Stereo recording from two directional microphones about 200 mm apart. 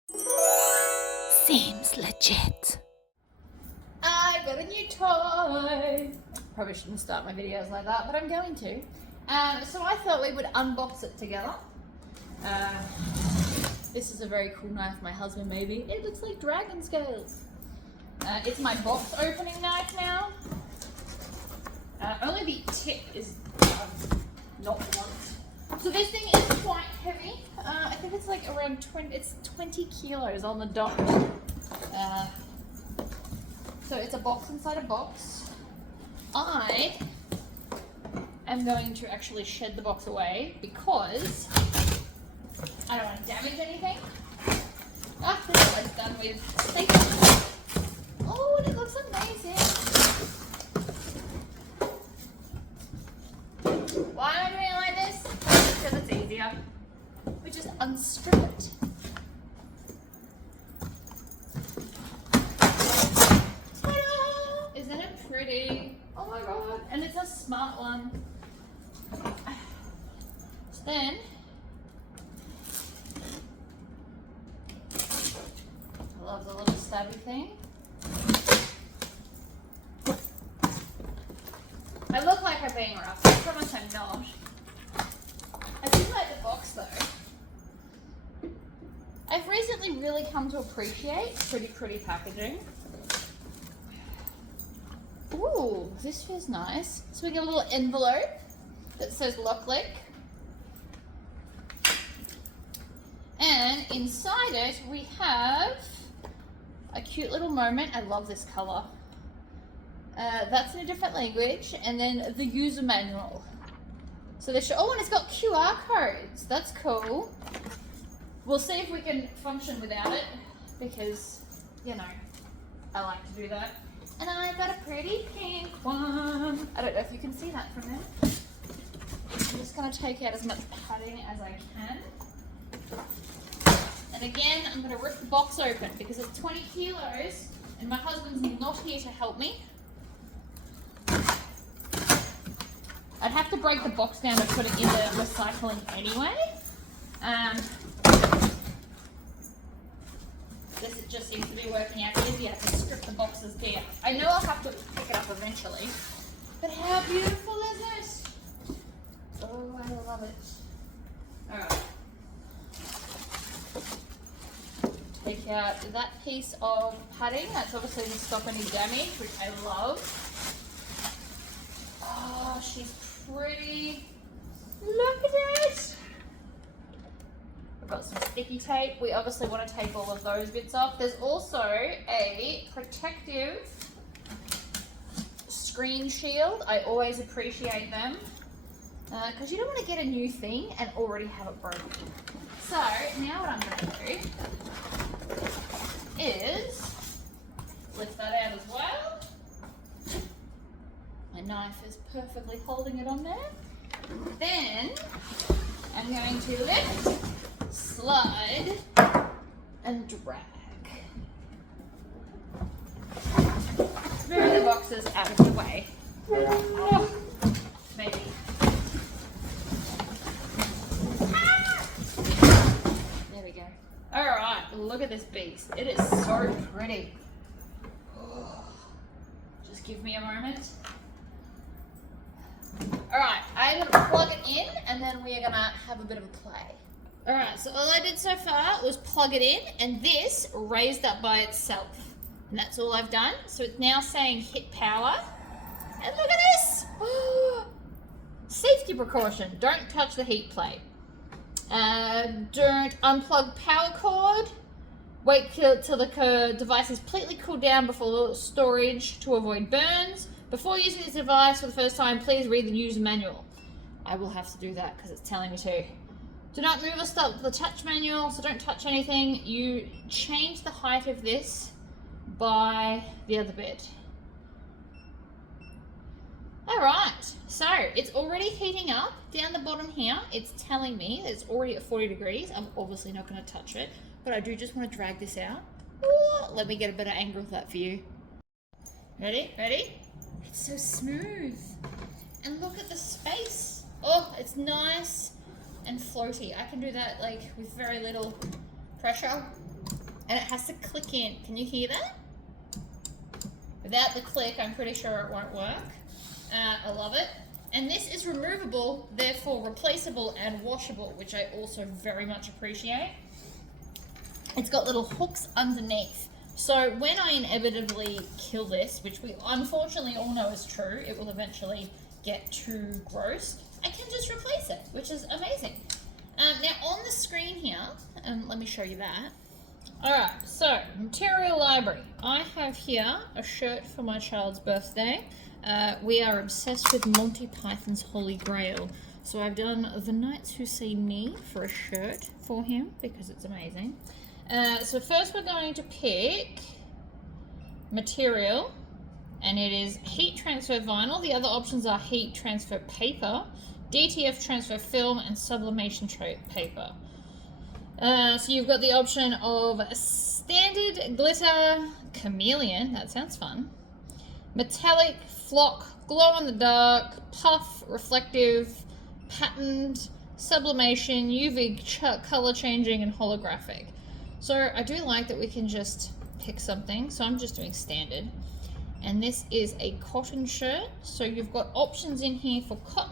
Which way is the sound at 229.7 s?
10° right (ahead or behind).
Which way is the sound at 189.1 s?
15° right (ahead or behind).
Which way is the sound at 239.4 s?
35° right (ahead or behind).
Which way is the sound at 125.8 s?
10° right (ahead or behind).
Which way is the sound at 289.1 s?
35° right (ahead or behind).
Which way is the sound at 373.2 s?
30° right (ahead or behind).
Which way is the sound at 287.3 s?
35° right (ahead or behind).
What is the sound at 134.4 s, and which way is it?
A woman's voice, 30° right (ahead or behind).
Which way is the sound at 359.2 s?
30° right (ahead or behind).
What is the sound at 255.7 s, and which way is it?
A woman's voice, 30° right (ahead or behind).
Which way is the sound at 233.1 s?
5° right (ahead or behind).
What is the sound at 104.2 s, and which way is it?
A woman's voice, 20° right (ahead or behind).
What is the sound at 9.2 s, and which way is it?
A woman's voice, 15° right (ahead or behind).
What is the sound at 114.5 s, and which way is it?
A woman's voice, 20° right (ahead or behind).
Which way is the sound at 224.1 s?
5° right (ahead or behind).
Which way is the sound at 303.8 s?
30° right (ahead or behind).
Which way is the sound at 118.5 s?
20° right (ahead or behind).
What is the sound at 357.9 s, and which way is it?
A woman's voice, 30° right (ahead or behind).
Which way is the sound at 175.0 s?
15° right (ahead or behind).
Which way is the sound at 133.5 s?
10° right (ahead or behind).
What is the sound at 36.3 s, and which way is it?
A woman's voice, 25° right (ahead or behind).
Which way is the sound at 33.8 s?
15° right (ahead or behind).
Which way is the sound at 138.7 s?
25° right (ahead or behind).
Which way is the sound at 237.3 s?
40° right (ahead or behind).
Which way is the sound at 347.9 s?
30° right (ahead or behind).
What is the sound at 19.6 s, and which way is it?
A woman's voice, 15° right (ahead or behind).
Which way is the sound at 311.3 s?
40° right (ahead or behind).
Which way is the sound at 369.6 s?
30° right (ahead or behind).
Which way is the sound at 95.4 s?
15° right (ahead or behind).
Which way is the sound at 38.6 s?
25° right (ahead or behind).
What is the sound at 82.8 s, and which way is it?
Speech, 5° right (ahead or behind).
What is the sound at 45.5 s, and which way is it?
A woman's voice, 10° right (ahead or behind).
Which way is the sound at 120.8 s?
20° right (ahead or behind).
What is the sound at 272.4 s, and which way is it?
A woman's voice, 30° right (ahead or behind).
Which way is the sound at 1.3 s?
30° left (ahead or behind).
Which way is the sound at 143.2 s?
20° right (ahead or behind).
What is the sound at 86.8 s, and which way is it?
Speech, 15° right (ahead or behind).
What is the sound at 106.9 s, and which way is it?
A woman's voice, 20° right (ahead or behind).